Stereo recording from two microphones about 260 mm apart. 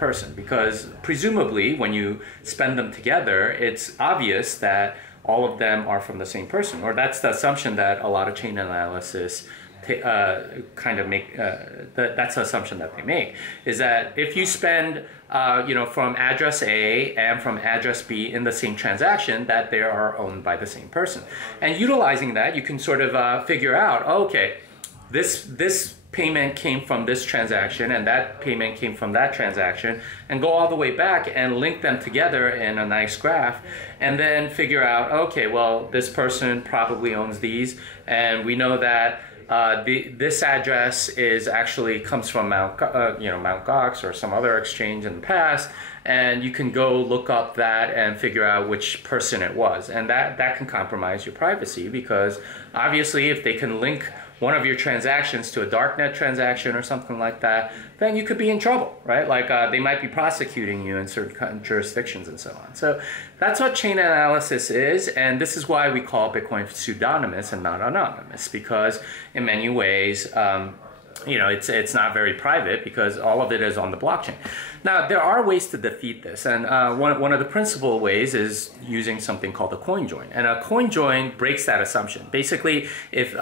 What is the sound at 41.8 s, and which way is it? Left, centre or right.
Speech, centre.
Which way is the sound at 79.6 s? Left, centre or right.
Right.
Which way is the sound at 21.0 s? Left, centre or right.
Centre.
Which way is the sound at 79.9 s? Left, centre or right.
Centre.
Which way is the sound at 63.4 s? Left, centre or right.
Centre.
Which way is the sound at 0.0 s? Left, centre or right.
Centre.